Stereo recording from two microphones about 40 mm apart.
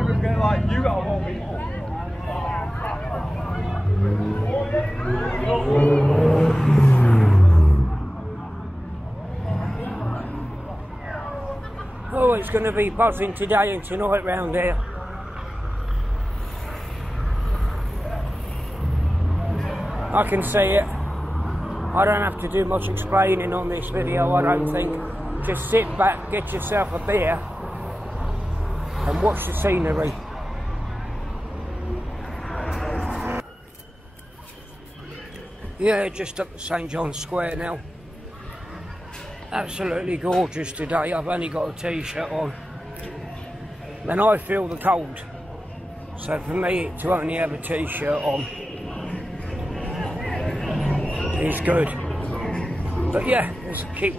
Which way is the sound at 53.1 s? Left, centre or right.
Right.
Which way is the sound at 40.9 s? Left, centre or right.
Right.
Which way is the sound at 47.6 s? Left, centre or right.
Right.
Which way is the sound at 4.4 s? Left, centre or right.
Left.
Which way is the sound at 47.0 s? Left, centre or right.
Right.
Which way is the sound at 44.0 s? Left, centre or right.
Right.